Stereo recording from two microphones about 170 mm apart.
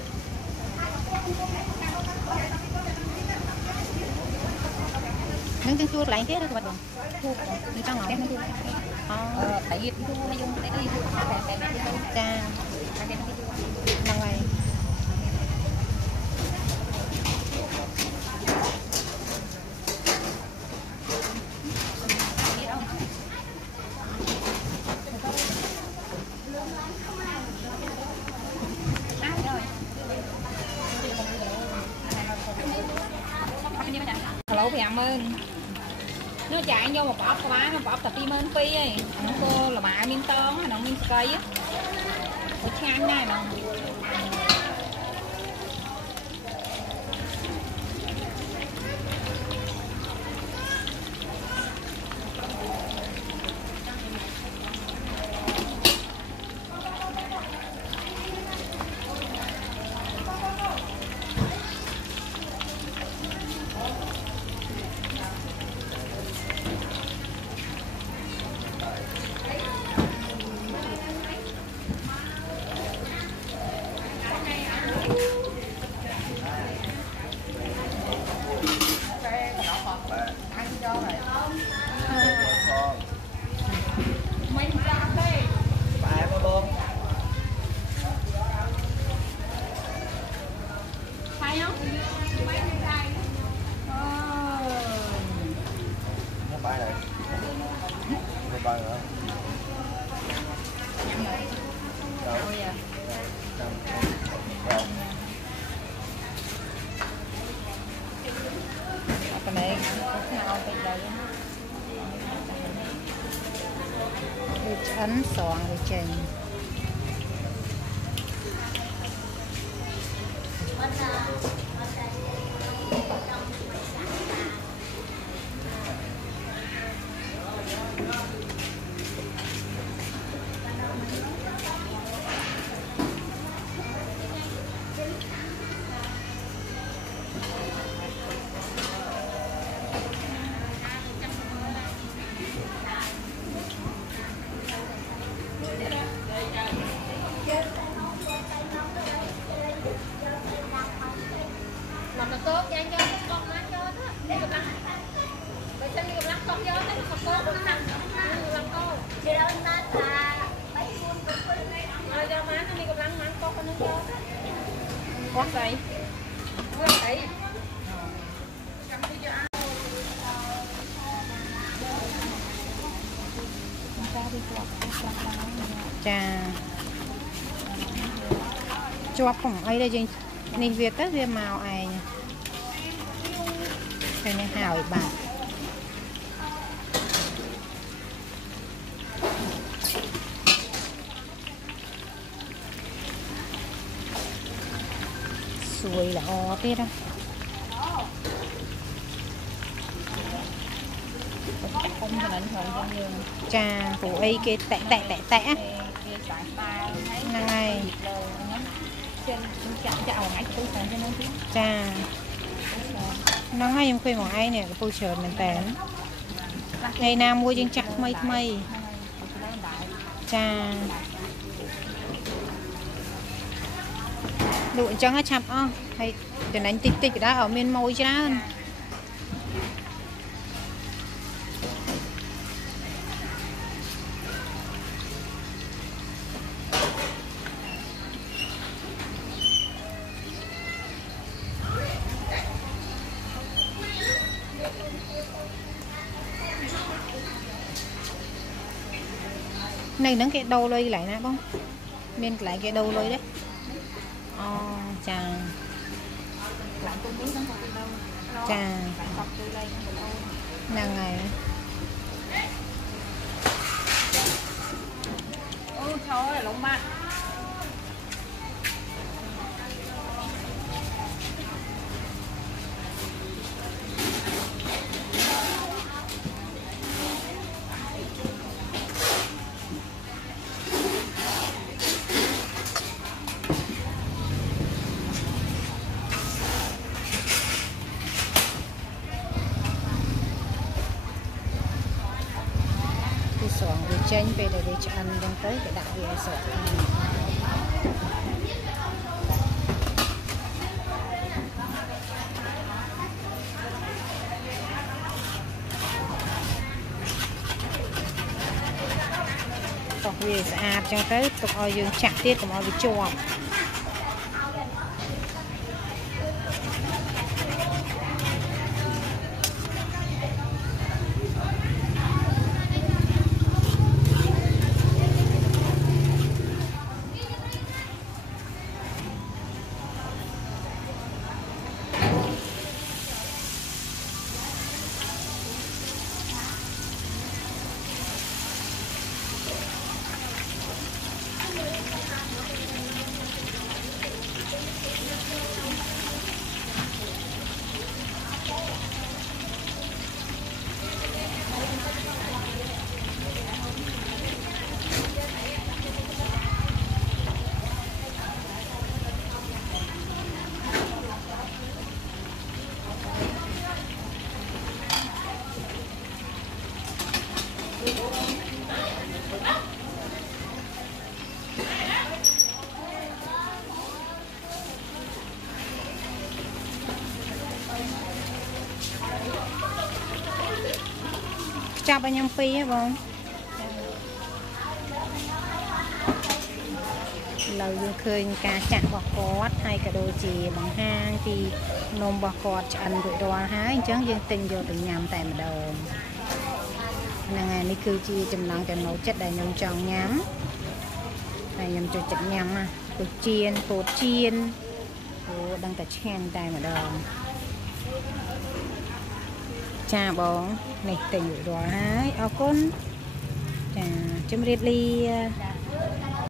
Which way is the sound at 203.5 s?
5° left (ahead or behind).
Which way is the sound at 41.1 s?
45° right (ahead or behind).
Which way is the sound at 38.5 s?
45° right (ahead or behind).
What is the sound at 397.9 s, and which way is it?
A woman's voice, 20° right (ahead or behind).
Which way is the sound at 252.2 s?
5° left (ahead or behind).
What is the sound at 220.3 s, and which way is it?
Speech, 5° left (ahead or behind).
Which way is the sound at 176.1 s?
5° left (ahead or behind).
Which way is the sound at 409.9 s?
10° right (ahead or behind).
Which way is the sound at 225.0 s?
Centre (ahead or behind).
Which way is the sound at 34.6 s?
50° right (ahead or behind).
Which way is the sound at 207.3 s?
5° left (ahead or behind).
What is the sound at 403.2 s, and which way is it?
A woman's voice, 10° right (ahead or behind).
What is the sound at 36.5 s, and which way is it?
Speech, 45° right (ahead or behind).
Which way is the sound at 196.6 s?
5° left (ahead or behind).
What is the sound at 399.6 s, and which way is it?
A woman's voice, 15° right (ahead or behind).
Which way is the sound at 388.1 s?
10° right (ahead or behind).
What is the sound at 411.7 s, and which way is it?
Speech, centre (ahead or behind).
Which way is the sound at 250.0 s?
Centre (ahead or behind).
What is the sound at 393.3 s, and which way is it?
Speech, 15° right (ahead or behind).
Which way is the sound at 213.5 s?
Centre (ahead or behind).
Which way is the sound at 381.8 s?
Centre (ahead or behind).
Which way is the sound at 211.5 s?
Centre (ahead or behind).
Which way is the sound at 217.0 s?
Centre (ahead or behind).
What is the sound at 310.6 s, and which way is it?
Speech, centre (ahead or behind).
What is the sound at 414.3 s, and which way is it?
Speech, 5° right (ahead or behind).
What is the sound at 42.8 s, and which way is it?
Speech, 40° right (ahead or behind).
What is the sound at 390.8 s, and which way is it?
Speech, 15° right (ahead or behind).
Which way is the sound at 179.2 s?
5° left (ahead or behind).